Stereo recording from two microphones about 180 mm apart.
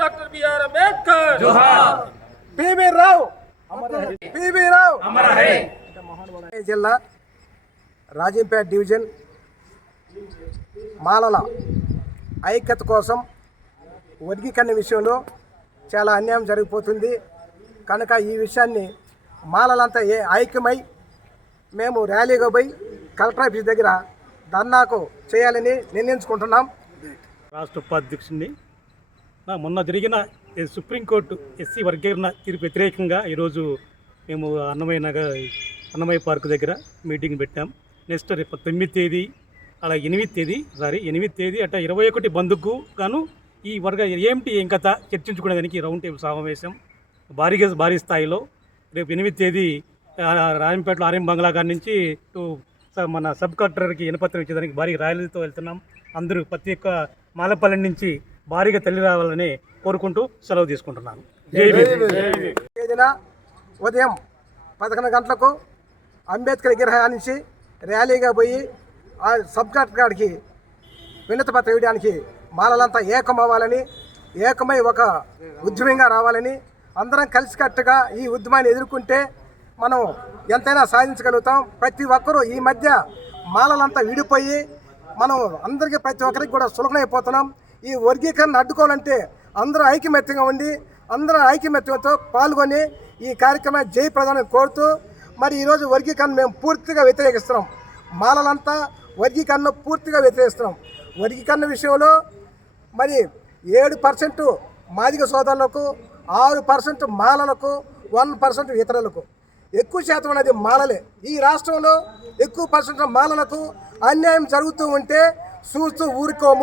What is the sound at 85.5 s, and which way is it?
Speech, 10° left (ahead or behind).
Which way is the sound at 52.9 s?
20° right (ahead or behind).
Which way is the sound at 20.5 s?
5° right (ahead or behind).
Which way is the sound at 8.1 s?
15° left (ahead or behind).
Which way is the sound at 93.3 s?
10° left (ahead or behind).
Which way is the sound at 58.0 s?
15° right (ahead or behind).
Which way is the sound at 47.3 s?
35° right (ahead or behind).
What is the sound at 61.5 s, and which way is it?
A man's voice, 30° right (ahead or behind).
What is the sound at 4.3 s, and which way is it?
Speech, 25° right (ahead or behind).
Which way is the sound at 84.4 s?
40° left (ahead or behind).